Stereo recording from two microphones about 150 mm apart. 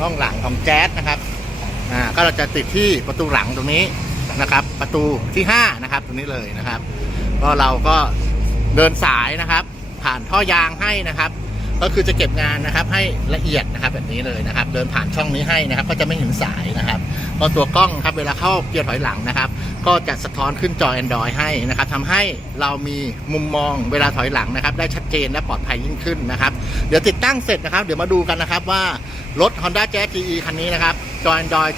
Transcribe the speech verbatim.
ห้องหลังของแจ๊สนะครับอ่าก็เราจะติดที่ประตูหลังตรงนี้นะครับประตูที่ห้านะครับตรงนี้เลยนะครับก็เราก็เดินสายนะครับผ่านท่อยางให้นะครับก็คือจะเก็บงานนะครับให้ละเอียดนะครับแบบนี้เลยนะครับเดินผ่านช่องนี้ให้นะครับก็จะไม่เห็นสายนะครับเพราะตัวกล้องครับเวลาเข้าเกียร์ถอยหลังนะครับก็จะสะท้อนขึ้นจอ Android ให้นะครับทำให้เรามีมุมมองเวลาถอยหลังนะครับได้ชัดเจนและปลอดภัยยิ่งขึ้นนะครับเดี๋ยวติดตั้งเสร็จนะครับเดี๋ยวมาดูกันนะครับว่ารถ Honda Jazz จี อี คันนี้นะครับจอ Android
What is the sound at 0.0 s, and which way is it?
Speech, centre (ahead or behind).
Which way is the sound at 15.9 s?
Centre (ahead or behind).